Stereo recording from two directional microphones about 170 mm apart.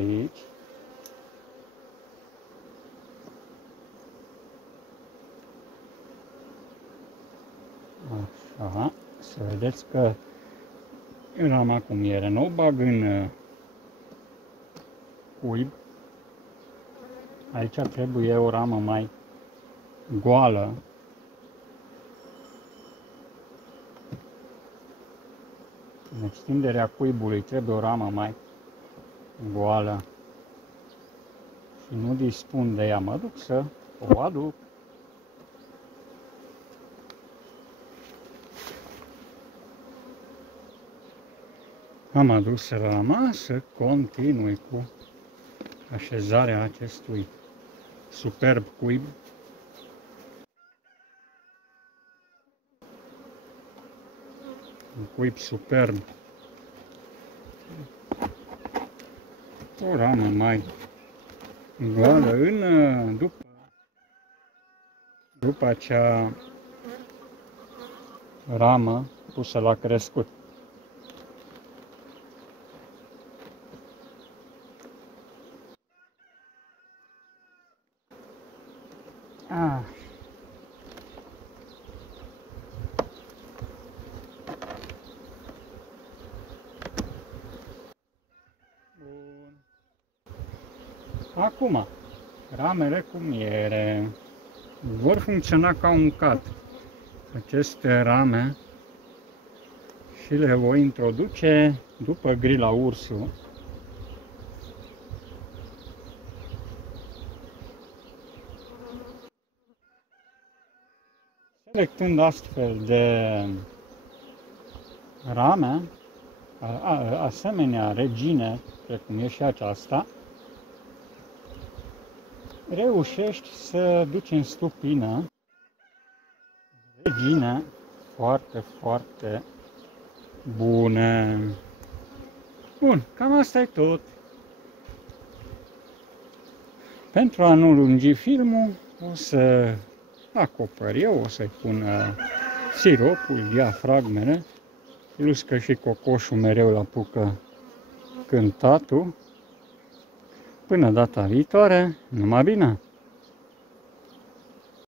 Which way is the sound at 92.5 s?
30° right (ahead or behind).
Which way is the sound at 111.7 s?
45° right (ahead or behind).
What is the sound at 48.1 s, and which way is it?
Speech, 90° right.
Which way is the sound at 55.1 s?
90° right.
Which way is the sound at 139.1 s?
55° right (ahead or behind).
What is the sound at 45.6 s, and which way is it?
Speech, 90° right.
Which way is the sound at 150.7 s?
15° right (ahead or behind).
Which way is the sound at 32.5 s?
30° right (ahead or behind).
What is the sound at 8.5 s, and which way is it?
Speech, 35° right (ahead or behind).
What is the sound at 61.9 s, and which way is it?
Speech, 90° right.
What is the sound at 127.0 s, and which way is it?
Speech, 15° right (ahead or behind).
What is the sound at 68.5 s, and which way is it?
Speech, 35° right (ahead or behind).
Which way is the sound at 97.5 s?
90° right.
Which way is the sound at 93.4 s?
50° right (ahead or behind).